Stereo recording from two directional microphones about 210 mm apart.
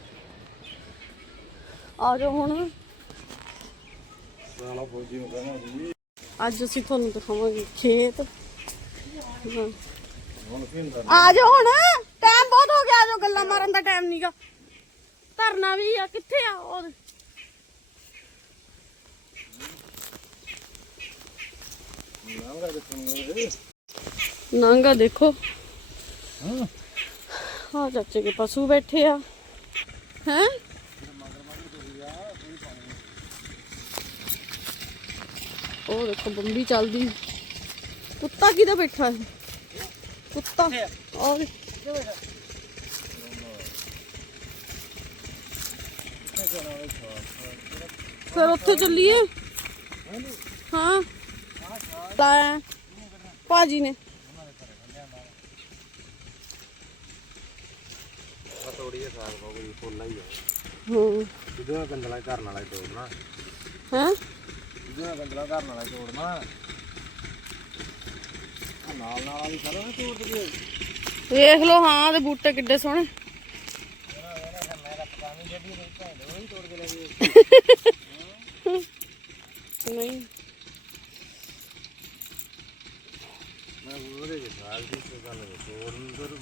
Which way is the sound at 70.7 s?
55° left (ahead or behind).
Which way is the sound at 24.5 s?
50° left (ahead or behind).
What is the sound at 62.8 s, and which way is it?
Speech, 55° left (ahead or behind).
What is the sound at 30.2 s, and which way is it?
Speech, 20° right (ahead or behind).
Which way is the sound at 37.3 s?
50° left (ahead or behind).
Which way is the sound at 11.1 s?
15° left (ahead or behind).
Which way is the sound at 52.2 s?
25° left (ahead or behind).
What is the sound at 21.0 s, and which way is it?
Duck, 45° left (ahead or behind).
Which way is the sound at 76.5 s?
50° left (ahead or behind).